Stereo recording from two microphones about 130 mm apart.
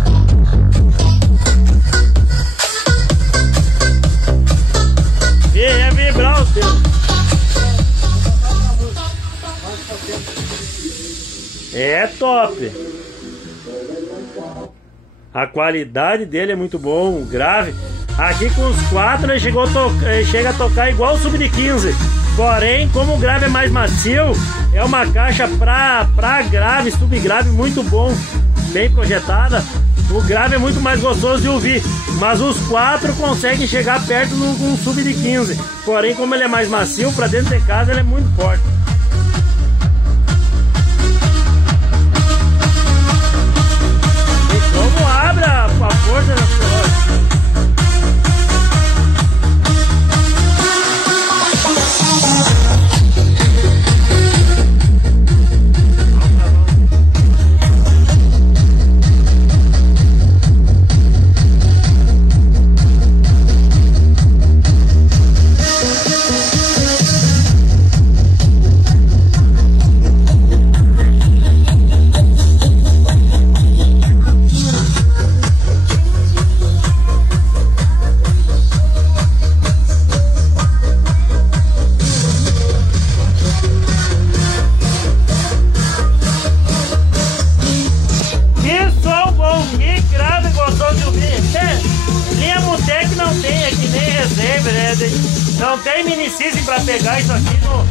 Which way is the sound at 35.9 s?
20° left (ahead or behind).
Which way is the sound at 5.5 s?
35° left (ahead or behind).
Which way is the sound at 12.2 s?
40° left (ahead or behind).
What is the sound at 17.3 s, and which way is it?
Speech, 20° left (ahead or behind).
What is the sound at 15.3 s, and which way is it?
Speech, 20° left (ahead or behind).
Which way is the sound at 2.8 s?
Centre (ahead or behind).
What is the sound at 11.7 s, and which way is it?
Music, 20° left (ahead or behind).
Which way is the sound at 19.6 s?
25° left (ahead or behind).